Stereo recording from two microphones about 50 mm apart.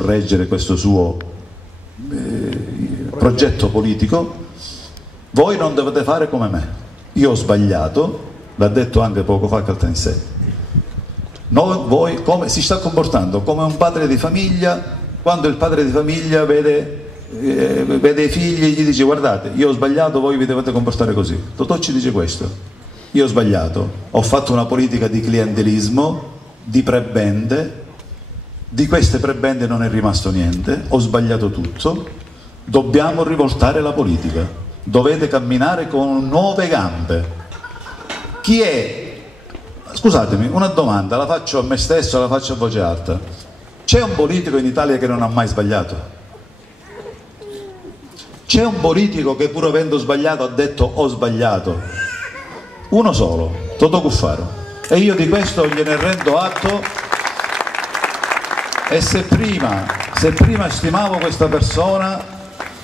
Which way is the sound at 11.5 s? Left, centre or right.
Centre.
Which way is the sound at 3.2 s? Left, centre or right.
Centre.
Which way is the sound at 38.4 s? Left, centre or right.
Centre.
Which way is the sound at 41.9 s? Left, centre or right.
Centre.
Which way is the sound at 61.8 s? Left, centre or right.
Centre.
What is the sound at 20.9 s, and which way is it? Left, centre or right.
A man's voice, centre.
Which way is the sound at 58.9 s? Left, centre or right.
Centre.